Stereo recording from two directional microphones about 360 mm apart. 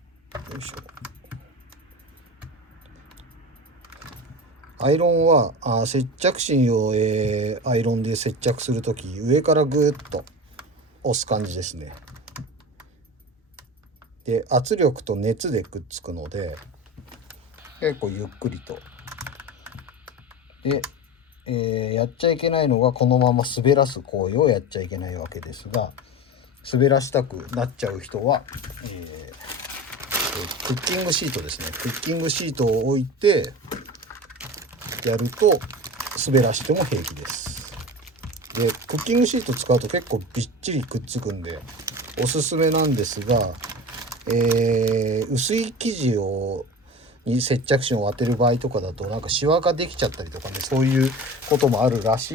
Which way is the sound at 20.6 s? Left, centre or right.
Centre.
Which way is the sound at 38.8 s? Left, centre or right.
Centre.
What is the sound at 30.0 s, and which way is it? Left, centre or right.
Speech, centre.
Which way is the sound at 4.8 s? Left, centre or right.
Centre.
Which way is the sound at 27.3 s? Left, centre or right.
Centre.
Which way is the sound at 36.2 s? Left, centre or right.
Centre.